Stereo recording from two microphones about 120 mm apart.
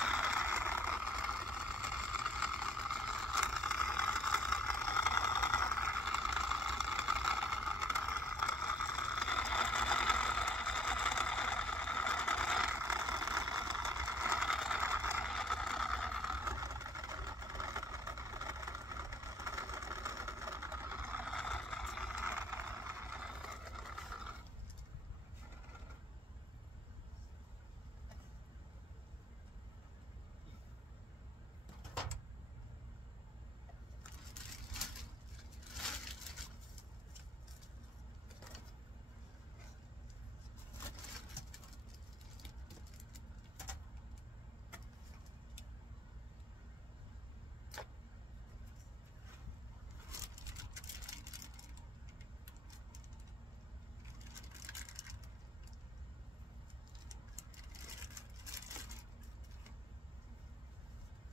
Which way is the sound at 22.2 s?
15° right (ahead or behind).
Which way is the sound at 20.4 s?
25° right (ahead or behind).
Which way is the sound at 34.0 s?
5° left (ahead or behind).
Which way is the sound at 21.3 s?
Centre (ahead or behind).